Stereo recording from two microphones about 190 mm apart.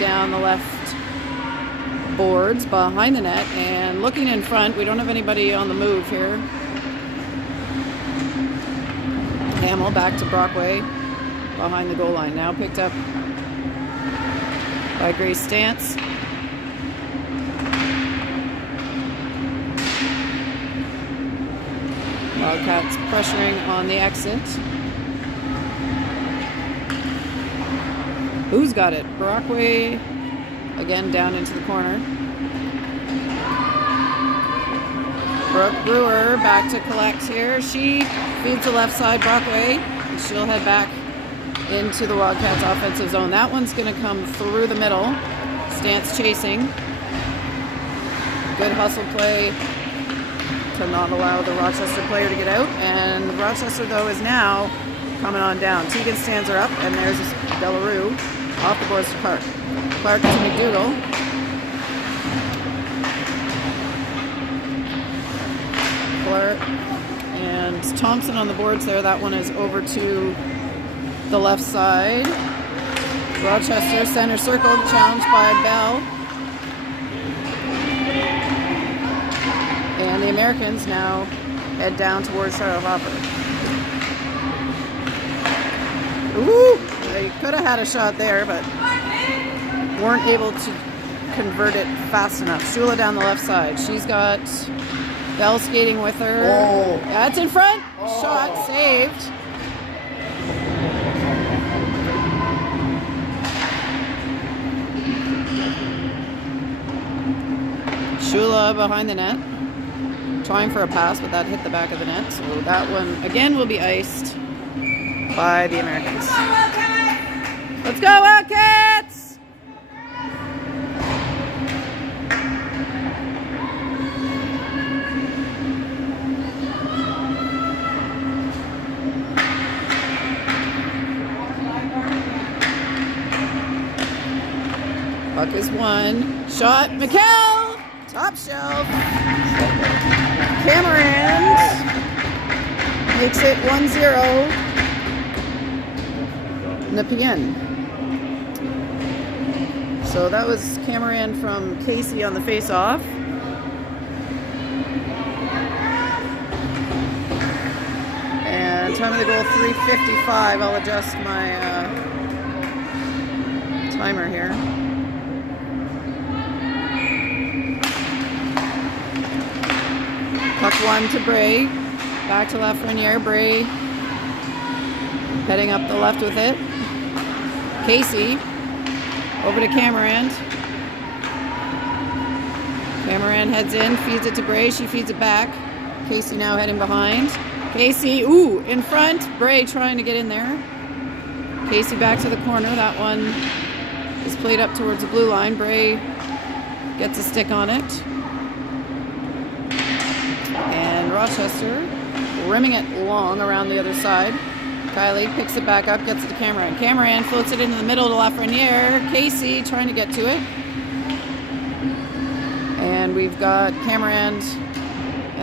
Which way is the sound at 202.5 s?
25° right (ahead or behind).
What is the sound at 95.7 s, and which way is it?
Speech, 25° right (ahead or behind).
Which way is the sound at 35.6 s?
30° right (ahead or behind).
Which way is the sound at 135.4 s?
30° right (ahead or behind).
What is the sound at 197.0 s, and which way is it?
Speech, 30° right (ahead or behind).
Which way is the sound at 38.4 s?
25° right (ahead or behind).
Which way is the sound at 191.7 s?
30° right (ahead or behind).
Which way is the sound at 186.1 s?
20° right (ahead or behind).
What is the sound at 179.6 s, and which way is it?
A woman's voice, 35° right (ahead or behind).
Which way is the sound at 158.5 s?
15° right (ahead or behind).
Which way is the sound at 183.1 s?
30° right (ahead or behind).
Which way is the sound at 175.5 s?
25° right (ahead or behind).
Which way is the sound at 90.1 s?
20° right (ahead or behind).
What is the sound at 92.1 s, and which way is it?
Speech, 20° right (ahead or behind).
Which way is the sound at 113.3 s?
35° right (ahead or behind).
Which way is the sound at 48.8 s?
25° right (ahead or behind).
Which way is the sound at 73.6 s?
25° right (ahead or behind).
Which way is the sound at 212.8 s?
25° right (ahead or behind).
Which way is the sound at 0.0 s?
25° right (ahead or behind).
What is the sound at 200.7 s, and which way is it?
Speech, 30° right (ahead or behind).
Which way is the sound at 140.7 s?
10° right (ahead or behind).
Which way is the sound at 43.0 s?
30° right (ahead or behind).